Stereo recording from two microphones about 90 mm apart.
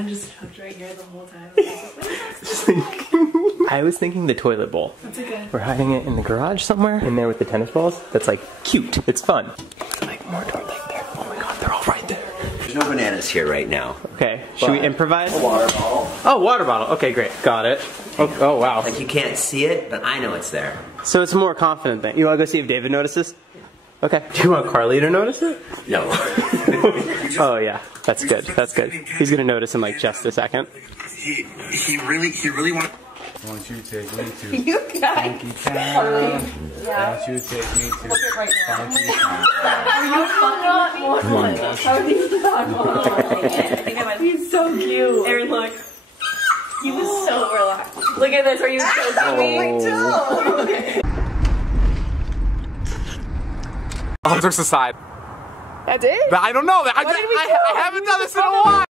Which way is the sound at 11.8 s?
70° right (ahead or behind).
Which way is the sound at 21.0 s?
55° right (ahead or behind).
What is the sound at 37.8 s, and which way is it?
Speech, 25° left (ahead or behind).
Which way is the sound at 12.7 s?
Centre (ahead or behind).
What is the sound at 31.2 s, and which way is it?
Speech, 25° right (ahead or behind).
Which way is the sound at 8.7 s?
55° right (ahead or behind).